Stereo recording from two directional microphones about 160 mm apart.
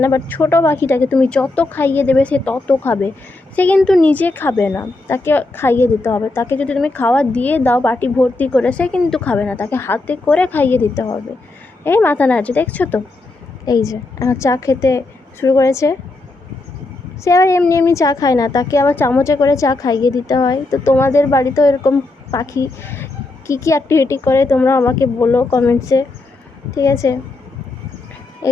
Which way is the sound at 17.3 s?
20° left (ahead or behind).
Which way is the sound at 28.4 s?
20° left (ahead or behind).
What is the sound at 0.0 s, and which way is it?
A woman's voice, 15° left (ahead or behind).